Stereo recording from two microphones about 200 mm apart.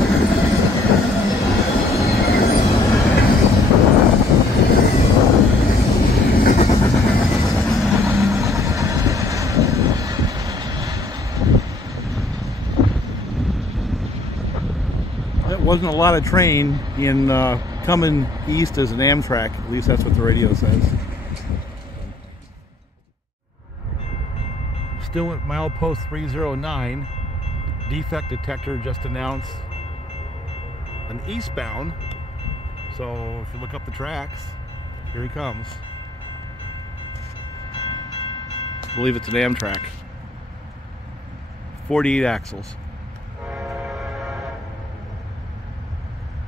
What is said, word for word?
Wasn't a lot of train in uh, coming east as an Amtrak. At least that's what the radio says. Still at milepost three oh nine. Defect detector just announced an eastbound. So if you look up the tracks, here he comes. I believe it's an Amtrak. forty-eight axles.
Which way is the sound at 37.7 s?
20° left (ahead or behind).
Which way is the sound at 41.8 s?
5° left (ahead or behind).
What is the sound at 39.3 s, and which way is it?
Speech, centre (ahead or behind).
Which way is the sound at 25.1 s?
Centre (ahead or behind).